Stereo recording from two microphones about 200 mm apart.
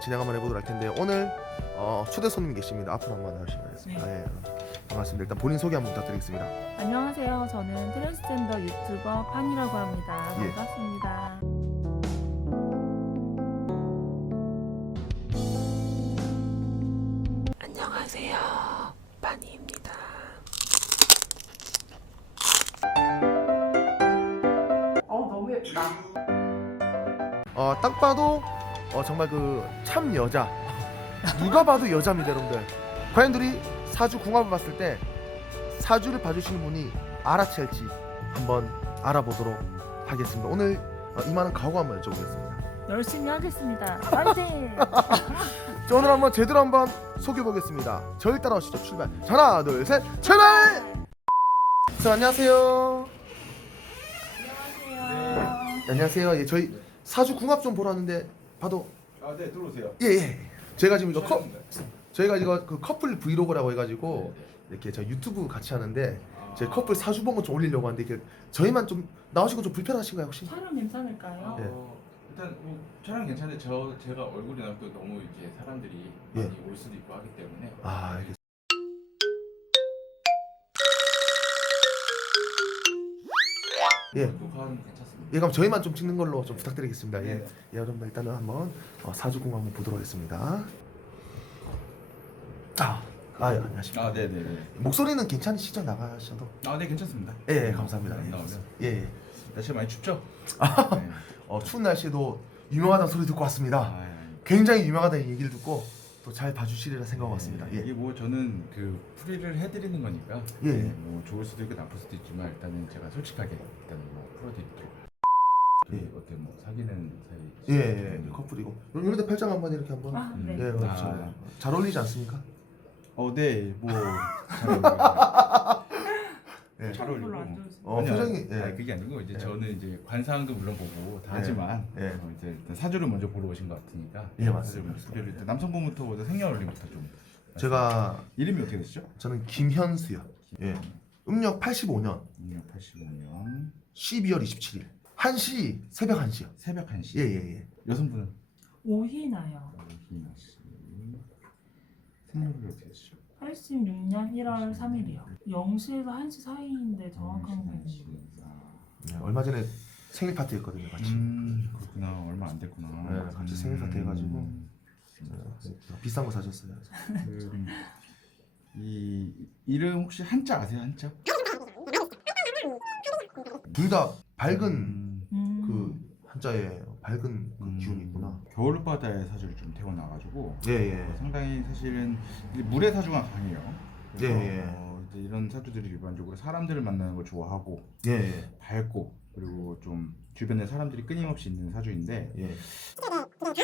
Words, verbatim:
진행 한번 해보도록 할 텐데 오늘 어, 초대 손님 계십니다. 앞으로 한번 하시겠습니다. 네. 네. 반갑습니다. 일단 본인 소개 한번 부탁드리겠습니다. 안녕하세요. 저는 트랜스젠더 유튜버 판이라고 합니다. 반갑습니다. 예. 안녕하세요. 판이입니다. 어 너무 예쁘다. 어, 딱 봐도 어, 정말 그 참 여자 누가 봐도 여자입니다. 여러분들 과연들이 사주 궁합을 봤을 때 사주를 봐주시는 분이 알아챌지 한번 알아보도록 하겠습니다. 오늘 어, 이만한 각오 한번 여쭤보겠습니다. 열심히 하겠습니다. 파이팅! 자, 오늘 한번 제대로 한번 소개해보겠습니다. 저희 따라오시죠. 출발. 자, 하나 둘 셋 출발! 자, 안녕하세요. 안녕하세요. 네. 안녕하세요. 예, 저희 사주 궁합 좀 보러 왔는데 봐도 아, 네, 들어오세요. 예, 예. 제가 지금 이거 컵 저희가 이거 그 커플 브이로그라고 해가지고 네, 네. 이렇게 저 유튜브 같이 하는데 아. 제 커플 사주 본거 좀 올리려고 하는데 이게 저희만 좀 나오시고 좀 불편하신가요 혹시? 촬영 괜찮을까요? 네. 어, 일단 뭐, 촬영 괜찮은데 저 제가 얼굴이나 또 너무 이렇게 사람들이 많이 예. 올 수도 있고 하기 때문에. 아, 알겠습니다. 예. 녹화는 괜찮습니다. 예, 그럼 저희만 좀 찍는 걸로 좀 부탁드리겠습니다. 예, 예, 여러분들 일단은 한번 어, 사주궁 한번 보도록 하겠습니다. 아, 아, 예, 안녕하십니까. 아, 네, 네, 네. 목소리는 괜찮으시죠? 나가셔도? 아, 네, 괜찮습니다. 예, 예, 감사합니다. 예, 예, 예. 날씨가 많이 춥죠? 아, 네. 어, 추운 날씨도 유명하다는 소리 듣고 왔습니다. 아, 예. 굉장히 유명하다는 얘기를 듣고 또 잘 봐주시리라 생각하고 왔습니다. 예. 이게 뭐 저는 그 풀이를 해드리는 거니까 예. 네, 뭐 좋을 수도 있고 나쁠 수도 있지만 일단은 제가 솔직하게 일단은 뭐 풀어드리도록. 예. 어떤 뭐 사귀는 사이. 예, 예, 커플이고. 여기다 팔짱 한번 이렇게 한번. 아, 네. 예, 그렇죠. 아. 잘 어울리지 않습니까? 어, 네, 뭐 잘 어울리고. 네. 잘 어울리고. 어, 아니요, 표정이. 예. 아니, 그게 아니고 이제 예. 저는 이제 관상도 물론 보고 다 예. 하지만 예. 어, 이제 일단 사주를 먼저 보러 오신 것 같으니까. 예, 맞습니다. 일단 남성분부터 먼저 생년월일부터 좀. 제가 이름이 어떻게 되시죠? 저는 김현수요. 예. 음력 팔십오 년. 음력 팔십오 년. 십이월 이십칠일. 한 시, 새벽 한 시요. 새벽 한 시. 예, 예, 예. 여성분은? 오희나요. 오희나 씨. 생년월일 어떻게 되시죠? 팔십육 년 일월 삼일이요. 영시에서 한 시 사이인데 정확한 건 네, 얼마 전에 생일 파티 했거든요, 같이. 음, 그렇구나. 얼마 안 됐구나. 네, 같이 음, 생일 파티 해가지고 음, 네, 비싼 거 사셨어요. 그, 이 이름 혹시 한자 아세요? 한자? 둘 다 밝은 음. 그 한자에 밝은 그 음. 기운이 있구나. 겨울바다의 사주를 좀 태어나가지고 예, 예. 상당히 사실은 물의 사주가 강해요. 예, 예. 어, 이제 이런 사주들이 일반적으로 사람들을 만나는 걸 좋아하고 예, 예. 밝고 그리고 좀 주변에 사람들이 끊임없이 있는 사주인데 예.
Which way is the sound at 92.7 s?
10° right (ahead or behind).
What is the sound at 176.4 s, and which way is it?
Speech, centre (ahead or behind).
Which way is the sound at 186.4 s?
55° left (ahead or behind).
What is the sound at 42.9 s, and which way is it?
Speech, 15° left (ahead or behind).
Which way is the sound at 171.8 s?
Centre (ahead or behind).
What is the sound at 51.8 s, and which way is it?
Speech, 5° right (ahead or behind).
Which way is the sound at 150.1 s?
60° left (ahead or behind).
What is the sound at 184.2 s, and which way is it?
Speech, 5° right (ahead or behind).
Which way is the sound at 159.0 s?
Centre (ahead or behind).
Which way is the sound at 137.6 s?
Centre (ahead or behind).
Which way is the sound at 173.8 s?
Centre (ahead or behind).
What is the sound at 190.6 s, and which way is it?
A man's voice, 55° left (ahead or behind).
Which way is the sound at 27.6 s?
Centre (ahead or behind).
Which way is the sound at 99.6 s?
55° left (ahead or behind).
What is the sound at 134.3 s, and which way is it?
Speech, 5° right (ahead or behind).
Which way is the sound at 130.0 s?
60° left (ahead or behind).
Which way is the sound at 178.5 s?
55° left (ahead or behind).